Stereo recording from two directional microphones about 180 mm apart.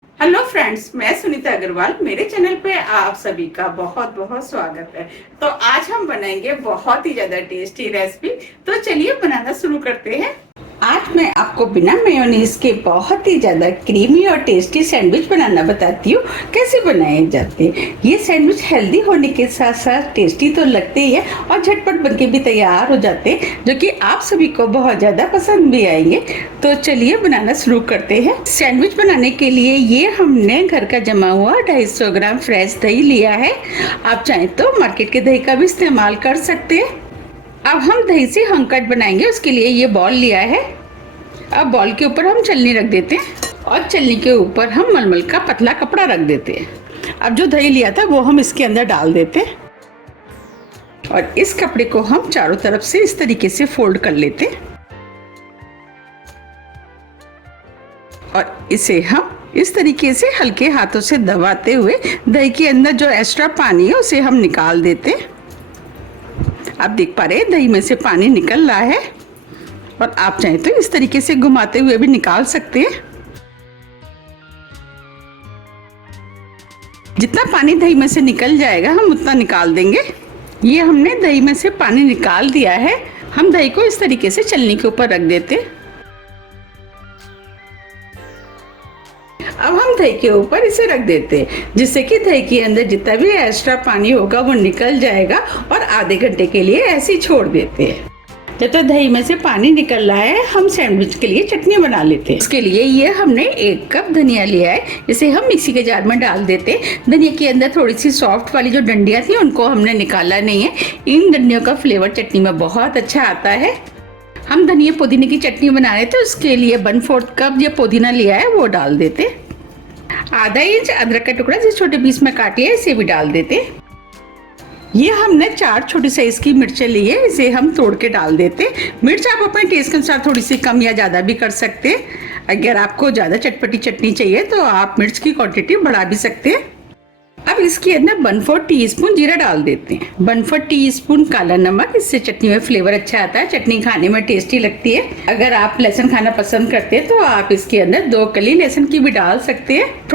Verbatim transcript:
Hello friends, मैं सुनीता अग्रवाल। मेरे channel पे आप सभी का बहुत बहुत स्वागत है। तो आज हम बनाएंगे बहुत ही ज़्यादा टेस्टी रेसिपी। तो चलिए बनाना शुरू करते हैं। आज मैं आपको बिना मेयोनीज के बहुत ही ज़्यादा क्रीमी और टेस्टी सैंडविच बनाना बताती हूँ कैसे बनाए जाते हैं। ये सैंडविच हेल्दी होने के साथ साथ टेस्टी तो लगते ही है और झटपट बनके भी तैयार हो जाते हैं, जो कि आप सभी को बहुत ज़्यादा पसंद भी आएंगे। तो चलिए बनाना शुरू करते हैं। सैंडविच बनाने के लिए ये हमने घर का जमा हुआ ढाई सौ ग्राम फ्रेश दही लिया है। आप चाहें तो मार्केट के दही का भी इस्तेमाल कर सकते हैं। अब हम दही से हंकट बनाएंगे, उसके लिए ये बॉल लिया है। अब बॉल के ऊपर हम छलनी रख देते हैं और छलनी के ऊपर हम मलमल का पतला कपड़ा रख देते हैं। अब जो दही लिया था वो हम इसके अंदर डाल देते हैं और इस कपड़े को हम चारों तरफ से इस तरीके से फोल्ड कर लेते हैं और इसे हम इस तरीके से हल्के हाथों से दबाते हुए दही के अंदर जो एक्स्ट्रा पानी है उसे हम निकाल देते हैं। आप देख पा रहे हैं दही में से पानी निकल रहा है और आप चाहें तो इस तरीके से घुमाते हुए भी निकाल सकते हैं। जितना पानी दही में से निकल जाएगा हम उतना निकाल देंगे। ये हमने दही में से पानी निकाल दिया है। हम दही को इस तरीके से छलनी के ऊपर रख देते हैं। अब हम दही के ऊपर इसे रख देते हैं, जिससे कि दही के अंदर जितना भी एक्स्ट्रा पानी होगा वो निकल जाएगा और आधे घंटे के लिए ऐसे ही छोड़ देते हैं। जब तक दही में से पानी निकल रहा है हम सैंडविच के लिए चटनी बना लेते हैं। इसके लिए ये हमने एक कप धनिया लिया है, इसे हम मिक्सी के जार में डाल देते हैं। धनिया के अंदर थोड़ी सी सॉफ्ट वाली जो डंडियाँ थी उनको हमने निकाला नहीं है। इन डंडियों का फ्लेवर चटनी में बहुत अच्छा आता है। हम धनिया पुदीने की चटनी बना रहे थे, उसके लिए वन फोर्थ कप ये पुदीना लिया है वो डाल देते। आधा इंच अदरक का टुकड़ा जिस छोटे पीस में काट लिया इसे भी डाल देते। ये हमने चार छोटी साइज की मिर्चें ली है, इसे हम तोड़ के डाल देते। मिर्च आप अपने टेस्ट के अनुसार थोड़ी सी कम या ज़्यादा भी कर सकते हैं। अगर आपको ज़्यादा चटपटी चटनी चाहिए तो आप मिर्च की क्वांटिटी बढ़ा भी सकते हैं। अब इसके अंदर वन फोर्थ टी स्पून जीरा डाल देते हैं, वन फोर्थ टी स्पून काला नमक। इससे चटनी में फ्लेवर अच्छा आता है, चटनी खाने में टेस्टी लगती है। अगर आप लहसुन खाना पसंद करते हैं तो आप इसके अंदर दो कली लहसुन की भी डाल सकते हैं।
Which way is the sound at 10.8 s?
60° right (ahead or behind).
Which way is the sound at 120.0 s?
45° right (ahead or behind).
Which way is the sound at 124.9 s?
45° right (ahead or behind).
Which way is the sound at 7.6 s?
Centre (ahead or behind).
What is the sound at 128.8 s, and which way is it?
A woman's voice, 65° right (ahead or behind).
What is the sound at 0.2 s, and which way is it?
A woman's voice, centre (ahead or behind).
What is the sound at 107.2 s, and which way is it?
A woman's voice, 55° right (ahead or behind).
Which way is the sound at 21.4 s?
60° right (ahead or behind).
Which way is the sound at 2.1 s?
Centre (ahead or behind).